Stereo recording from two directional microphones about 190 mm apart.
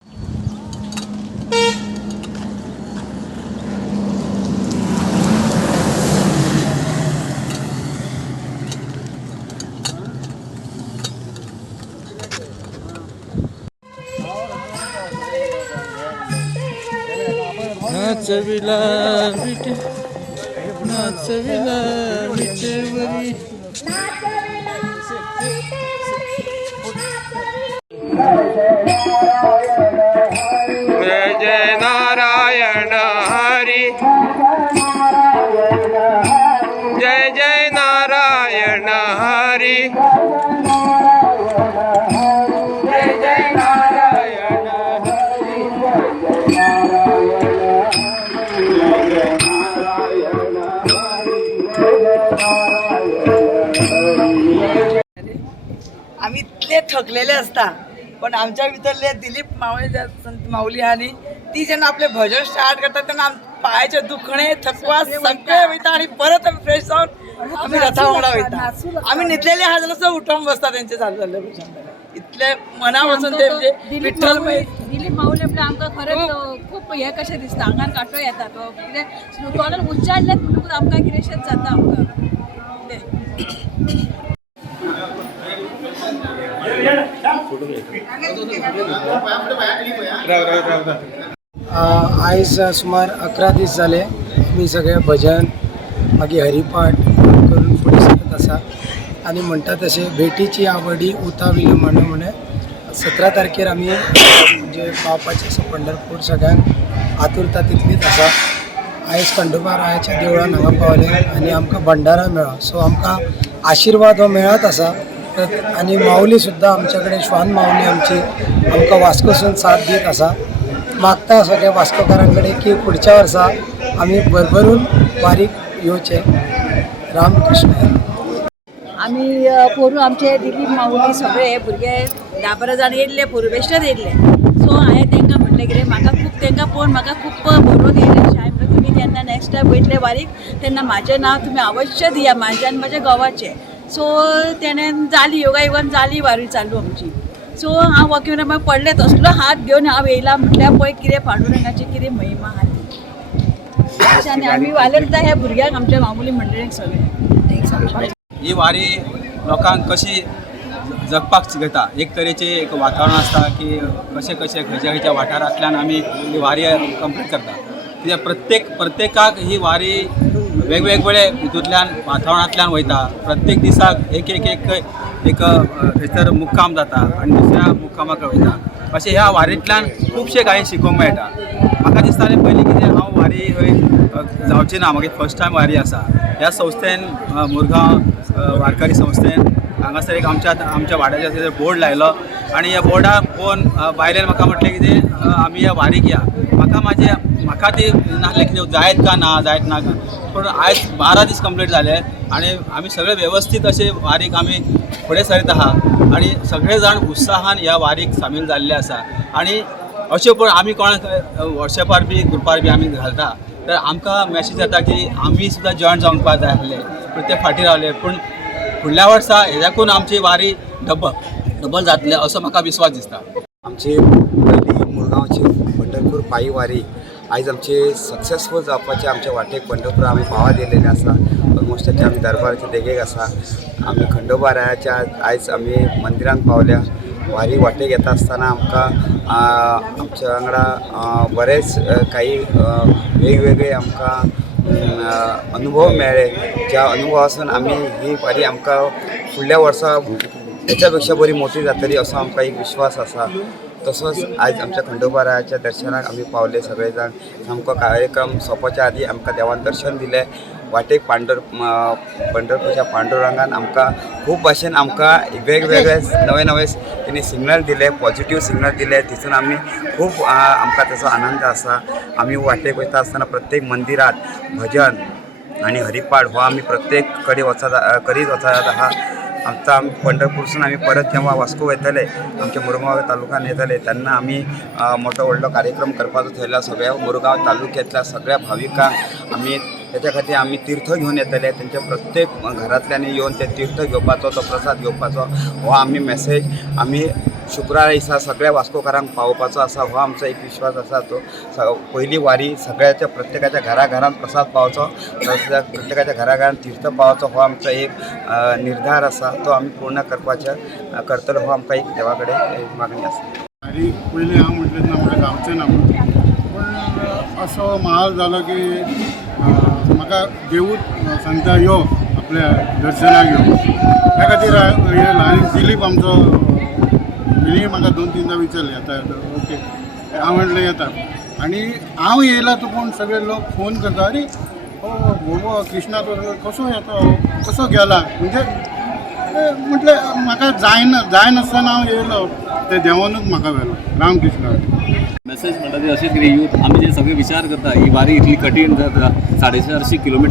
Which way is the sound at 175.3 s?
Centre (ahead or behind).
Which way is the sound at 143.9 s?
30° right (ahead or behind).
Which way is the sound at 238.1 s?
10° right (ahead or behind).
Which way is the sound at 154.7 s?
5° right (ahead or behind).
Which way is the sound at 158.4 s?
30° right (ahead or behind).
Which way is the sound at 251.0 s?
5° right (ahead or behind).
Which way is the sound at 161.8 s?
35° right (ahead or behind).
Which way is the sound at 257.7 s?
5° right (ahead or behind).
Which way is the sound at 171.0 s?
5° left (ahead or behind).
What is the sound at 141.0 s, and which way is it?
Speech, 35° right (ahead or behind).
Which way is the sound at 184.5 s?
Centre (ahead or behind).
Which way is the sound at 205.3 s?
Centre (ahead or behind).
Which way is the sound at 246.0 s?
5° right (ahead or behind).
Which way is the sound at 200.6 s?
5° right (ahead or behind).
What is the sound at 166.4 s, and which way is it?
Speech, centre (ahead or behind).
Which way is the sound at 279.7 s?
5° left (ahead or behind).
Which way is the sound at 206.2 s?
35° right (ahead or behind).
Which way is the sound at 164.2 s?
35° right (ahead or behind).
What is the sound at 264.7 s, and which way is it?
Speech, 5° right (ahead or behind).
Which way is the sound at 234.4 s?
5° right (ahead or behind).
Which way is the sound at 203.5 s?
35° right (ahead or behind).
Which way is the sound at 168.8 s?
Centre (ahead or behind).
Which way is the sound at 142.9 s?
5° right (ahead or behind).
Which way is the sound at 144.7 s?
5° right (ahead or behind).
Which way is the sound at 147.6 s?
5° right (ahead or behind).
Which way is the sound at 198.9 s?
35° right (ahead or behind).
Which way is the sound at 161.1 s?
Centre (ahead or behind).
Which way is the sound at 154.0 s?
50° right (ahead or behind).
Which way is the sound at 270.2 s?
Centre (ahead or behind).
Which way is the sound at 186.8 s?
Centre (ahead or behind).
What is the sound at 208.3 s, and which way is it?
Speech, 5° right (ahead or behind).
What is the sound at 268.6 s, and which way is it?
Speech, 10° left (ahead or behind).